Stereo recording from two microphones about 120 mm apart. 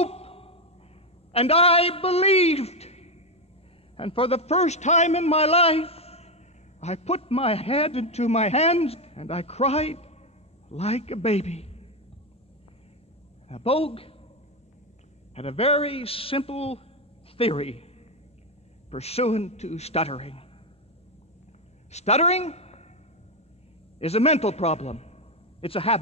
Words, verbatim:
and I believed. And for the first time in my life, I put my head into my hands and I cried like a baby. Now, Bogue had a very simple theory pursuant to stuttering. Stuttering is a mental problem. It's a habit.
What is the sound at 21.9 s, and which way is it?
A man's voice, 65° left (ahead or behind).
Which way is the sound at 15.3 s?
55° left (ahead or behind).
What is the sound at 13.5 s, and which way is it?
A man's voice, 55° left (ahead or behind).